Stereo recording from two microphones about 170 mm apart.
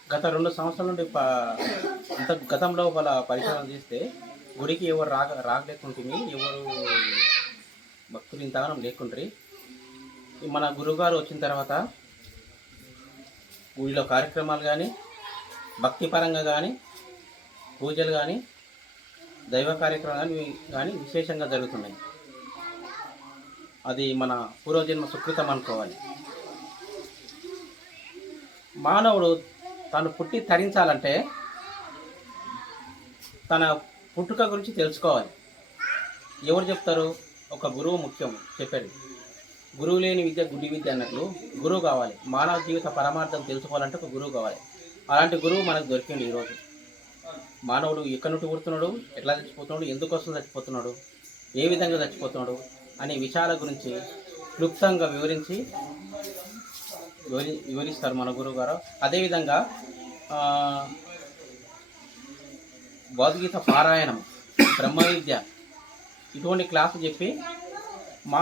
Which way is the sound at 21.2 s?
25° left (ahead or behind).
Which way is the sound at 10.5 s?
25° left (ahead or behind).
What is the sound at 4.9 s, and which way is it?
A man's voice, 25° left (ahead or behind).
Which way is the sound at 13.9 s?
30° left (ahead or behind).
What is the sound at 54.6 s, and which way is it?
Speech, 25° left (ahead or behind).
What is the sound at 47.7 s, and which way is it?
Speech, 25° left (ahead or behind).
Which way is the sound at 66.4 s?
25° left (ahead or behind).